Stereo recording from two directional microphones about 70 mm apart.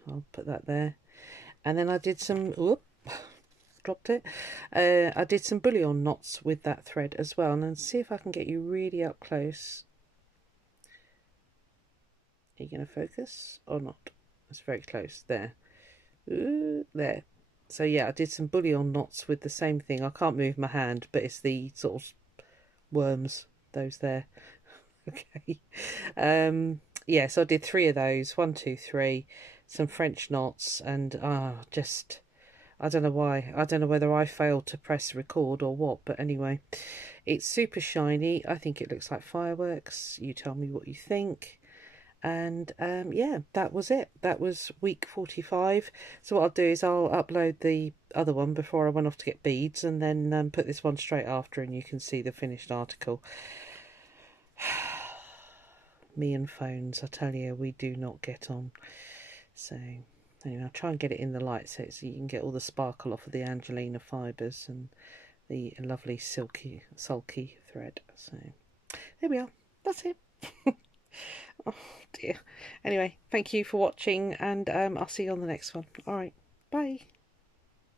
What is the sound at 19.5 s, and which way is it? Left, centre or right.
Speech, right.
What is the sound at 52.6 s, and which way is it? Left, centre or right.
Speech, right.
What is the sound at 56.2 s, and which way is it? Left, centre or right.
Speech, right.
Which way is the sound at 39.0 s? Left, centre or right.
Right.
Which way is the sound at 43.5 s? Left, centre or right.
Right.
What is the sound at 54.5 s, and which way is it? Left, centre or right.
Gasp, right.